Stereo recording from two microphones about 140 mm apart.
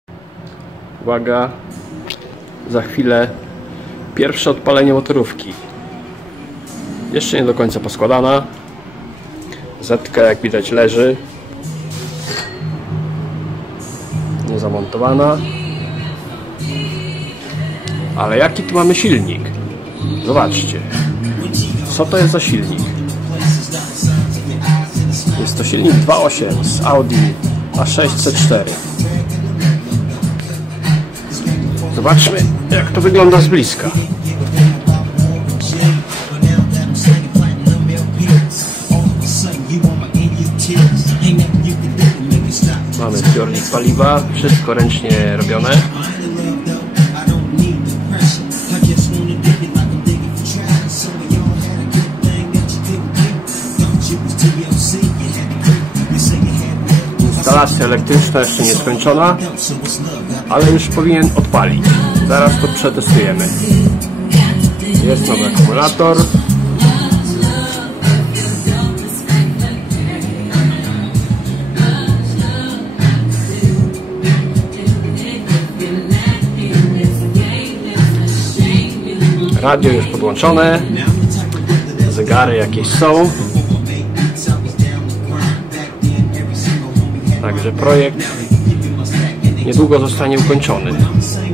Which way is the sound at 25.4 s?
20° left (ahead or behind).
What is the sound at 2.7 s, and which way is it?
A man's voice, 10° left (ahead or behind).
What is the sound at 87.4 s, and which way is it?
Speech, 5° right (ahead or behind).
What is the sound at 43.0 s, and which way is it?
Speech, 15° left (ahead or behind).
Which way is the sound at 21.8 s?
15° left (ahead or behind).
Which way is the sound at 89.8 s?
Centre (ahead or behind).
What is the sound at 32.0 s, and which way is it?
Speech, 15° left (ahead or behind).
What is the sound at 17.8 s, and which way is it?
A man's voice, 5° left (ahead or behind).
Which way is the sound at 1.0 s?
15° right (ahead or behind).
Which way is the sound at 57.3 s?
15° right (ahead or behind).